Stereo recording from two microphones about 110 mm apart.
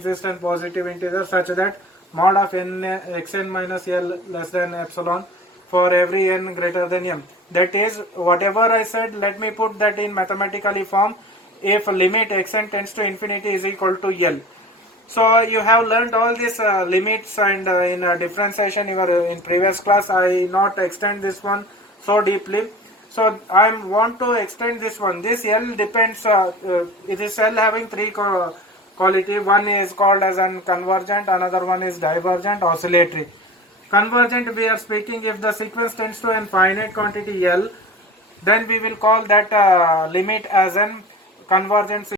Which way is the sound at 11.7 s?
65° left (ahead or behind).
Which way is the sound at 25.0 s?
60° left (ahead or behind).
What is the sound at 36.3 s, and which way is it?
A man's voice, 35° left (ahead or behind).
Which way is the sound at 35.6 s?
50° left (ahead or behind).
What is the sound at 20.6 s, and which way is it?
Speech, 50° left (ahead or behind).